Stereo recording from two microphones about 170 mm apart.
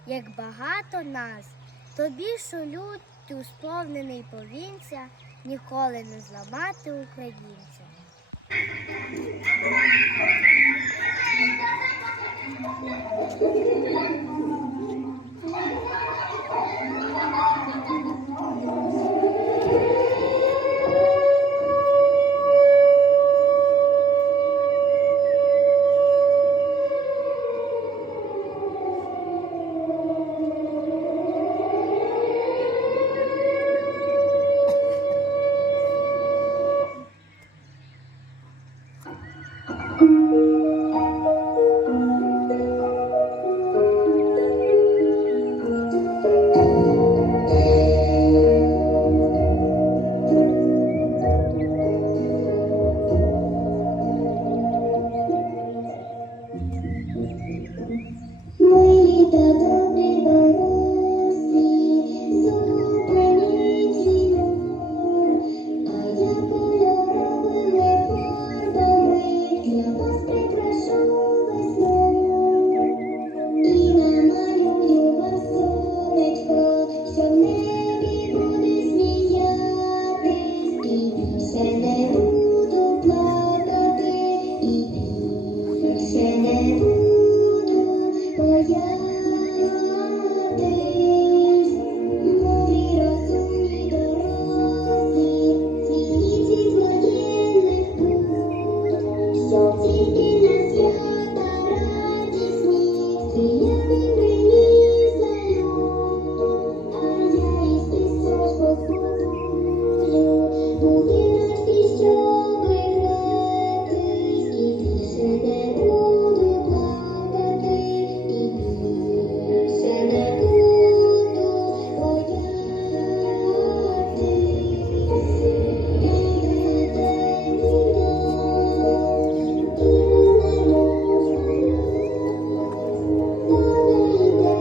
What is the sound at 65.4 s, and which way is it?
Music, 70° left (ahead or behind).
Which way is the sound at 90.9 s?
70° left (ahead or behind).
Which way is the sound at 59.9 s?
70° left (ahead or behind).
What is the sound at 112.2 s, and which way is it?
Music, 25° left (ahead or behind).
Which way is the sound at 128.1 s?
30° left (ahead or behind).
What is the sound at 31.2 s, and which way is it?
Civil defense siren, 25° left (ahead or behind).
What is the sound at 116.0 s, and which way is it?
Music, 25° left (ahead or behind).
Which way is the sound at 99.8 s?
70° left (ahead or behind).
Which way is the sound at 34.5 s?
25° left (ahead or behind).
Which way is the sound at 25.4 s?
25° left (ahead or behind).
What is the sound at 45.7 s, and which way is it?
Music, 25° left (ahead or behind).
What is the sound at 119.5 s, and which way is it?
Music, 25° left (ahead or behind).